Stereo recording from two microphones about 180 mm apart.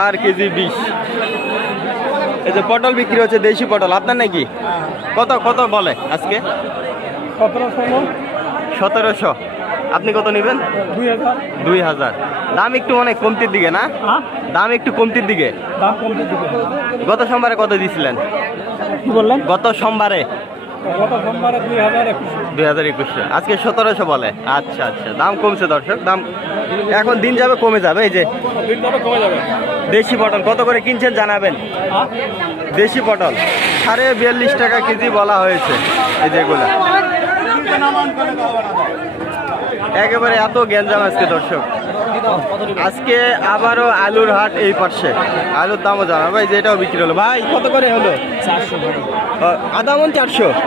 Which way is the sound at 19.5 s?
25° left (ahead or behind).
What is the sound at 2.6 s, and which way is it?
Speech, 30° left (ahead or behind).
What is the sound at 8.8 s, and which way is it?
Speech, 20° left (ahead or behind).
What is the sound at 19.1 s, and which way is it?
A man's voice, 10° left (ahead or behind).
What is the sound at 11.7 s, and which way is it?
Speech, 20° left (ahead or behind).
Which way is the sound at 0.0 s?
20° left (ahead or behind).